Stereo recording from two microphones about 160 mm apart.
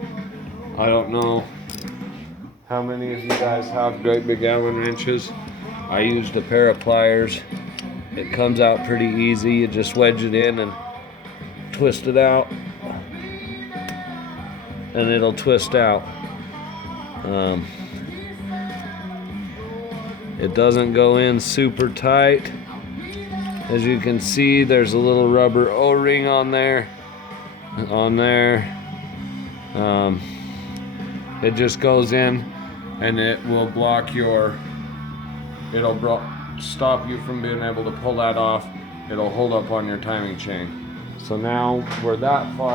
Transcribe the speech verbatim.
I don't know how many of you guys have great big Allen wrenches. I used a pair of pliers. It comes out pretty easy. You just wedge it in and twist it out, and it'll twist out. Um, it doesn't go in super tight. As you can see, there's a little rubber O-ring on there, on there. Um, it just goes in, and it will block your, it'll bro stop you from being able to pull that off. It'll hold up on your timing chain. So now we're that far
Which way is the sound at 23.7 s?
90° left.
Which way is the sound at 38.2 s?
35° left (ahead or behind).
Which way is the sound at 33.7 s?
90° left.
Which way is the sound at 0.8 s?
70° left (ahead or behind).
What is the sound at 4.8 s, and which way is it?
Speech, 65° left (ahead or behind).